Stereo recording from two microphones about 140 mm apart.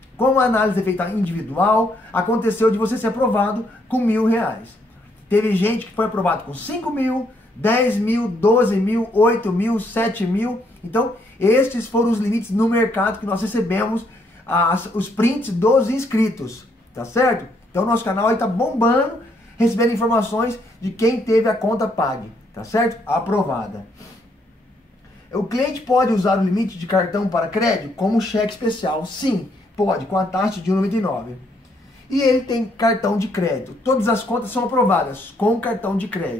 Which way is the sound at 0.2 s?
15° left (ahead or behind).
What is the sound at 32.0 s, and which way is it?
Speech, 25° left (ahead or behind).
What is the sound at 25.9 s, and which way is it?
Speech, 25° left (ahead or behind).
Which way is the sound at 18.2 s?
15° left (ahead or behind).